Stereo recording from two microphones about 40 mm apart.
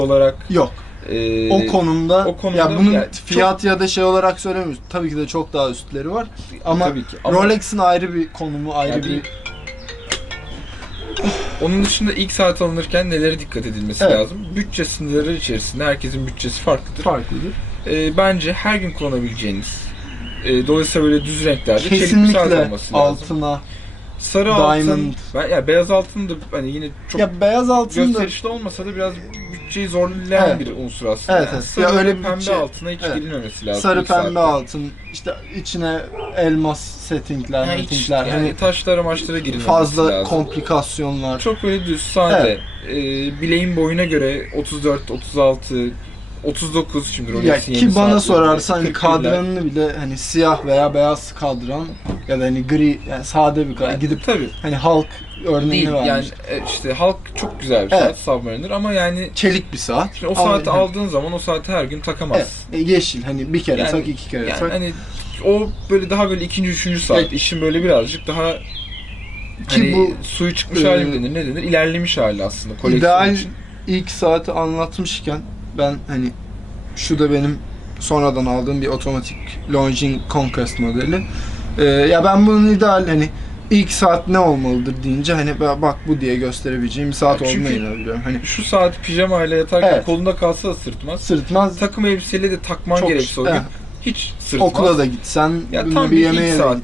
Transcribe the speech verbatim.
olarak yok. E, o konumda, o konumda ya bunun yani fiyat çok... ya da şey olarak söylemiyoruz. Tabii ki de çok daha üstleri var. Ama, ama Rolex'in ayrı bir konumu, ayrı yani bir... Onun dışında ilk saat alınırken nelere dikkat edilmesi evet. lazım? Bütçe sınırları içerisinde herkesin bütçesi farklıdır. Farklıdır. E, bence her gün kullanabileceğiniz, e, dolayısıyla böyle düz renklerde çelik bir saat olması lazım. Altına. Sarı Diamond. altın, ben, ya beyaz altın da hani yine çok ya beyaz altın gösterişli da... olmasa da biraz bütçeyi zorlayan evet. bir unsur aslında. Evet, evet. Sarı ya öyle pembe bütçe... altına hiç evet. girilmemesi lazım. Sarı pembe saatte. altın, işte içine elmas settingler, yani settingler. Yani hani taşlara maçlara girilmemesi fazla lazım. Fazla komplikasyonlar. Çok böyle düz, sade. Evet. Ee, bileğin boyuna göre otuz dört, otuz altı, otuz dokuz şimdi Rolex'in yeni ki bana sorarsan kadranını bile hani siyah veya beyaz kadran ya da hani gri yani sade bir kadran yani, gidip tabii. hani halk örneğini vermiş. Yani işte halk çok güzel bir evet. saat Submariner ama yani çelik bir saat. Şimdi o saati ama, aldığın zaman o saati her gün takamazsın. Evet. Yeşil hani bir kere yani, tak iki kere yani tak. Hani o böyle daha böyle ikinci üçüncü saat evet. işin böyle birazcık daha ki hani bu suyu çıkmış e, hali mi denir ne denir ilerlemiş hali aslında koleksiyon ideal için. İlk saati anlatmışken ben hani şu da benim sonradan aldığım bir otomatik Longines Conquest modeli. Ee, ya ben bunun ideal hani ilk saat ne olmalıdır deyince hani bak bu diye gösterebileceğim bir saat olmayı inanıyorum. Hani şu saat pijamayla yatarken evet. kolunda kalsa da sırtmaz. Sırtmaz. Takım elbiseyle de takman gerekse o gün evet. hiç sırtmaz. Okula da gitsen, ya tam bir yemeğe saat.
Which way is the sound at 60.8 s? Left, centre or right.
Left.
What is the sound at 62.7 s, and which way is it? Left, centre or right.
Speech, centre.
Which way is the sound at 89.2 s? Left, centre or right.
Left.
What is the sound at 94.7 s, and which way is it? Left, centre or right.
A man's voice, centre.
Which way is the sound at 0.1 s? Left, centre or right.
Left.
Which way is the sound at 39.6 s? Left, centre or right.
Centre.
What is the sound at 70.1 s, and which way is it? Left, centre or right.
Speech, left.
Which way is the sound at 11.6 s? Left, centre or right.
Left.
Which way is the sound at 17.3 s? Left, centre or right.
Left.